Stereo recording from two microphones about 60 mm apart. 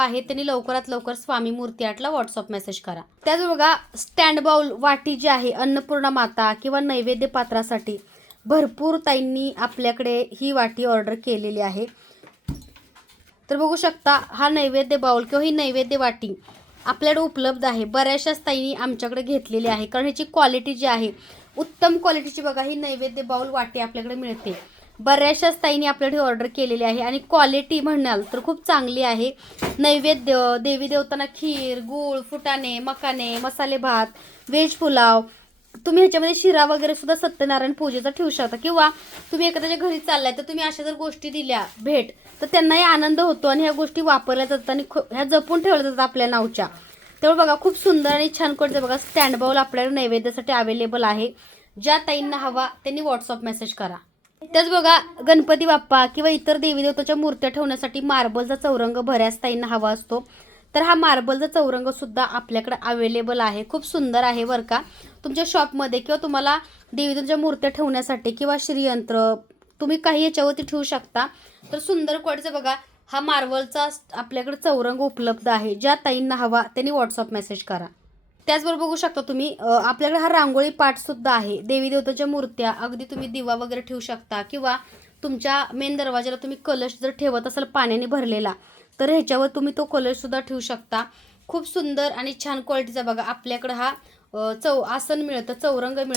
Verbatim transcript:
आहे त्यांनी लवकरात लवकर स्वामी मूर्ती आर्टला व्हॉट्सअप मेसेज करा. त्याच बघा स्टँड बाउल वाटी जी आहे अन्नपूर्णा माता किंवा नैवेद्य पात्रासाठी भरपूर ताईंनी आपल्याकडे ही वाटी ऑर्डर केलेली आहे. तर बघू शकता हा नैवेद्य बाउल किंवा ही नैवेद्य वाटी आपल्याकडे उपलब्ध आहे. बऱ्याचशाच ताईंनी आमच्याकडे घेतलेली आहे कारण ह्याची क्वालिटी जी आहे उत्तम क्वालिटीची बघा ही नैवेद्य बाउल वाटी आपल्याकडे मिळते. बऱ्याचशाच ताईंनी आपल्याकडे ऑर्डर केलेली आहे आणि क्वालिटी म्हणाल तर खूप चांगली आहे. नैवेद्य देवी देवतांना खीर, गूळ, फुटाणे, मकाने, मसाले भात, व्हेज पुलाव, तुम्ही ह्याच्यामध्ये शिरा वगैरे सुद्धा सत्यनारायण पूजेचा ठेवू शकता किंवा तुम्ही एखाद्याच्या घरी चाललाय तर तुम्ही अशा जर गोष्टी दिल्या भेट तर त्यांनाही आनंद होतो आणि ह्या गोष्टी वापरल्या जातात आणि ह्या जपून ठेवल्या जातात आपल्या नावच्या. त्यामुळे बघा खूप सुंदर आणि छान क्वालिटीचं बघा स्टँड बाउल आपल्याला नैवेद्यासाठी अवेलेबल आहे. ज्या ताईंना हवा त्यांनी व्हॉट्सअप मेसेज करा. त्याच बघा गणपती बाप्पा किंवा इतर देवी देवताच्या मूर्त्या ठेवण्यासाठी मार्बलचा चौरंग बऱ्याच ताईंना हवा असतो. तर हा मार्बलचा चौरंग सुद्धा आपल्याकडे अवेलेबल आहे. खूप सुंदर आहे बरं का. तुमच्या शॉपमध्ये किंवा तुम्हाला देवी देवताच्या मूर्त्या ठेवण्यासाठी किंवा श्रीयंत्र तुम्ही काही याच्यावरती ठेवू शकता. तर सुंदर क्वालिटीचा बघा हा मार्बलचा आपल्याकडे चौरंग उपलब्ध आहे. ज्या ताईंना हवा त्यांनी व्हॉट्सअप मेसेज करा. त्याचबरोबर बघू शकता तुम्ही आपल्याकडे हा रांगोळी पाट सुद्धा आहे. देवी देवताच्या मूर्त्या अगदी तुम्ही दिवा वगैरे ठेवू शकता किंवा तुमच्या मेन दरवाजाला तुम्ही कलश जर ठेवत असाल पाण्याने भरलेला तर ह्याच्यावर तुम्ही तो कलश सुद्धा ठेवू शकता. खूप सुंदर आणि छान क्वालिटीचा बघा आपल्याकडे हा चौ आसन मिळतं, चौरंग मिळतं.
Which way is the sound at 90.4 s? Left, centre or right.
Centre.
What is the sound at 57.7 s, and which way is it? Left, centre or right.
A woman's voice, right.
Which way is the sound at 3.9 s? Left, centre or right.
Centre.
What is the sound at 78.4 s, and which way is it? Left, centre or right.
A woman's voice, centre.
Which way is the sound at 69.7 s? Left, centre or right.
Right.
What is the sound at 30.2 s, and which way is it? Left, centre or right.
A woman's voice, right.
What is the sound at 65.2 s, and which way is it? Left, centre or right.
A woman's voice, right.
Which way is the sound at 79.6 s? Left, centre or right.
Right.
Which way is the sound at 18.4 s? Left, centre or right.
Centre.